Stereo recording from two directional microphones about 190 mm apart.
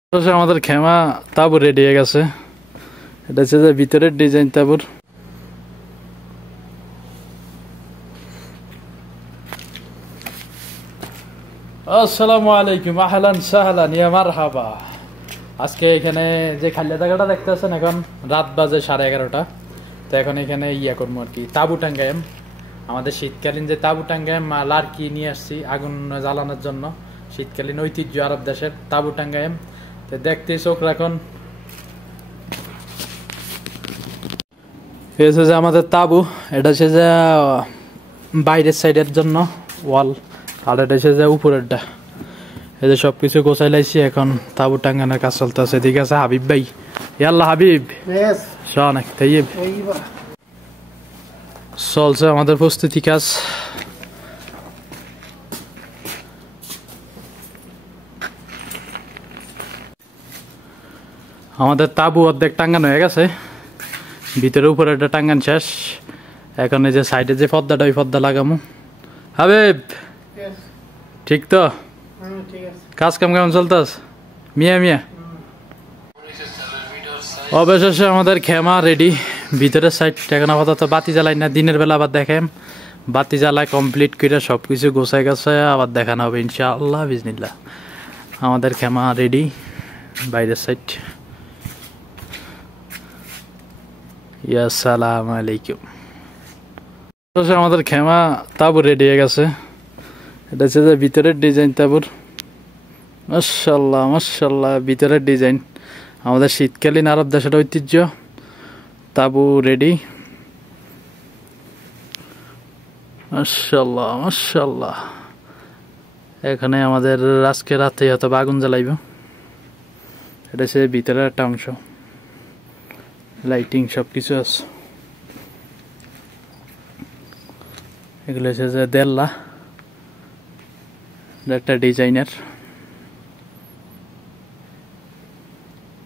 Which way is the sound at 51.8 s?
Centre (ahead or behind).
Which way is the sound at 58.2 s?
60° right (ahead or behind).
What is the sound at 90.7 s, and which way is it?
Speech, 5° right (ahead or behind).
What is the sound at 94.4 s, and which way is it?
Speech, centre (ahead or behind).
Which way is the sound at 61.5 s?
5° right (ahead or behind).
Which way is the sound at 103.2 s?
Centre (ahead or behind).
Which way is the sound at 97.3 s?
5° left (ahead or behind).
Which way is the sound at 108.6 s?
5° left (ahead or behind).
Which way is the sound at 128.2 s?
10° left (ahead or behind).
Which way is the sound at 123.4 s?
5° left (ahead or behind).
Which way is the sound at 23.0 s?
25° left (ahead or behind).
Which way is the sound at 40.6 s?
15° right (ahead or behind).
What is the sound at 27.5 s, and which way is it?
A man's voice, 20° left (ahead or behind).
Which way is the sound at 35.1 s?
Centre (ahead or behind).